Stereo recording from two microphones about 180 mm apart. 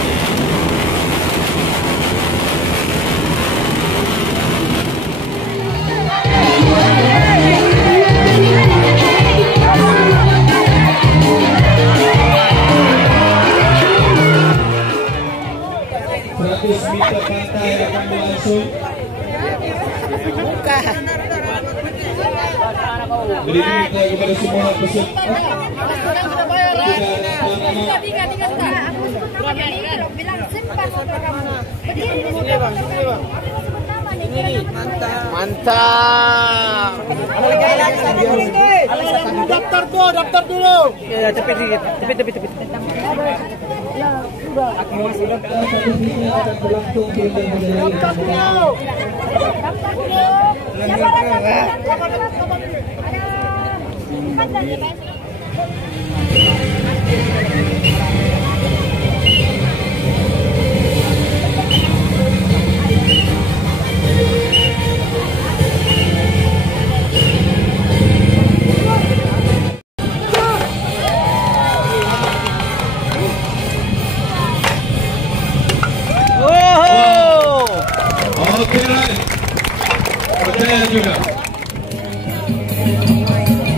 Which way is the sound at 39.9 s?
35° right (ahead or behind).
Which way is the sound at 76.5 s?
5° left (ahead or behind).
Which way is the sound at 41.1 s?
15° left (ahead or behind).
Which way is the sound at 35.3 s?
20° right (ahead or behind).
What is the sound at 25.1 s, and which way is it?
Chatter, 45° left (ahead or behind).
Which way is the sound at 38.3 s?
45° right (ahead or behind).